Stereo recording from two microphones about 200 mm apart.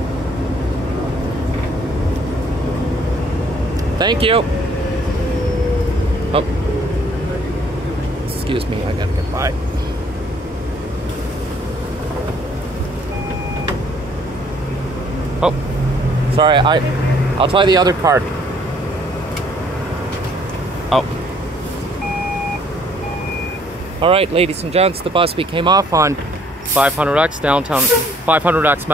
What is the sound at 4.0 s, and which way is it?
Speech, 25° right (ahead or behind).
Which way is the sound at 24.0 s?
30° right (ahead or behind).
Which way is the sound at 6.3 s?
30° right (ahead or behind).